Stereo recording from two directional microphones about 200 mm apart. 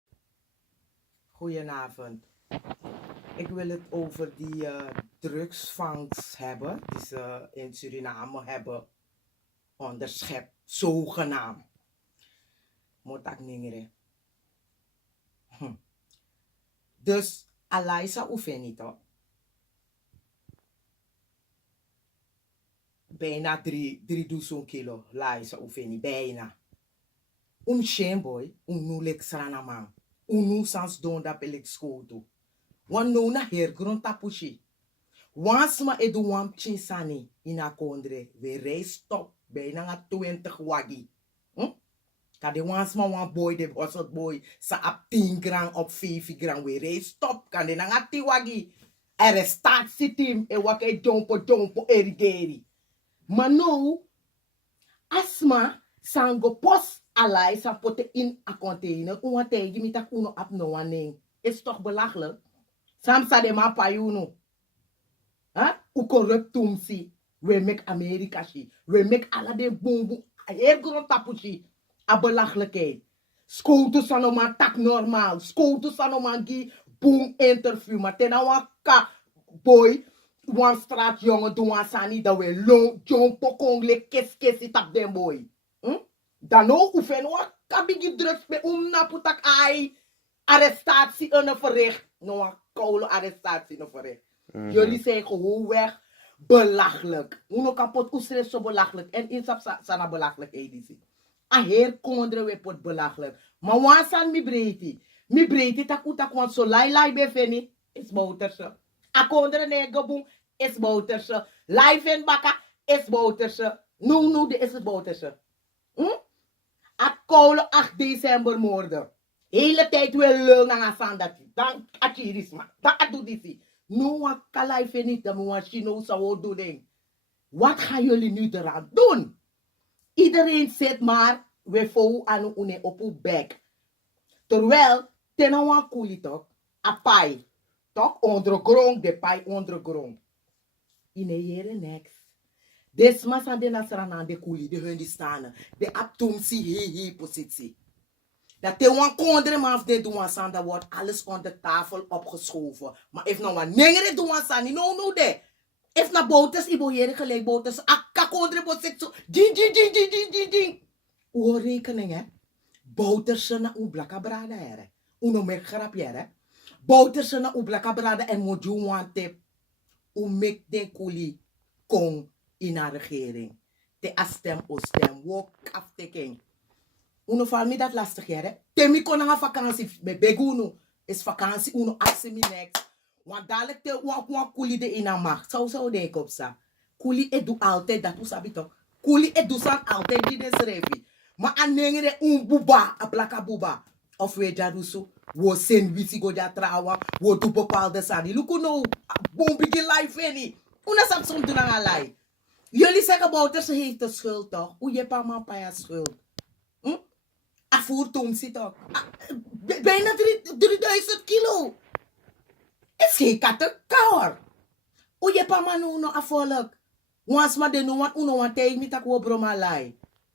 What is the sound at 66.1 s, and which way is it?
Speech, 20° left (ahead or behind).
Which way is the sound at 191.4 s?
15° left (ahead or behind).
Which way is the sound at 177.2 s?
20° left (ahead or behind).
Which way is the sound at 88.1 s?
25° left (ahead or behind).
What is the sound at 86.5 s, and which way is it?
Speech, 25° left (ahead or behind).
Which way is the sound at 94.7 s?
25° left (ahead or behind).